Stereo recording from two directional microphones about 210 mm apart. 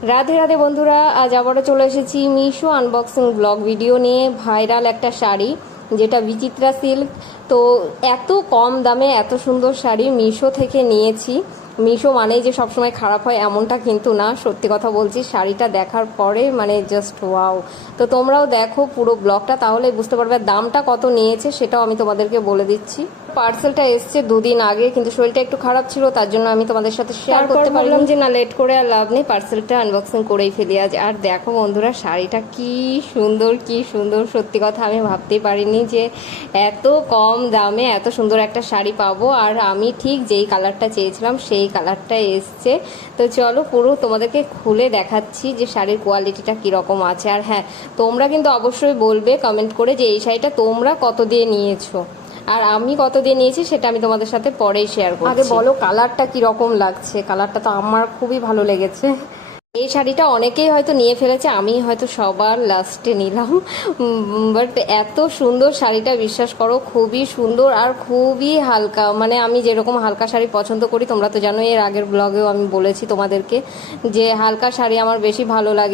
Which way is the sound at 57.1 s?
20° left (ahead or behind).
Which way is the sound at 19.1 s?
20° left (ahead or behind).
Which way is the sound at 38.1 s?
30° left (ahead or behind).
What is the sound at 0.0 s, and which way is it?
A woman's voice, 25° left (ahead or behind).